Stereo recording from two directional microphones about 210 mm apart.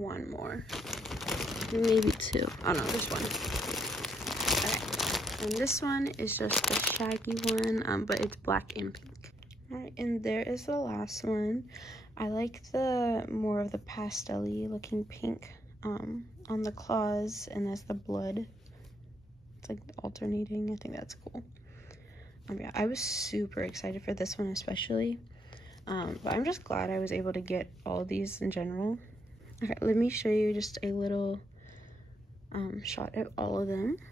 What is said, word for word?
One more. Maybe two. Oh no, this one. Okay. And this one is just a shaggy one, um, but it's black and pink. Alright, and there is the last one. I like the more of the pastel-y looking pink um, on the claws, and that's the blood. It's like alternating. I think that's cool. Um, yeah, I was super excited for this one especially. Um, but I'm just glad I was able to get all of these in general. Okay, let me show you just a little um, shot of all of them.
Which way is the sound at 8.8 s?
20° left (ahead or behind).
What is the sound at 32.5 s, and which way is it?
Speech, 20° left (ahead or behind).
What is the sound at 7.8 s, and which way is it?
A woman's voice, 15° left (ahead or behind).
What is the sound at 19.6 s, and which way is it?
Speech, 15° left (ahead or behind).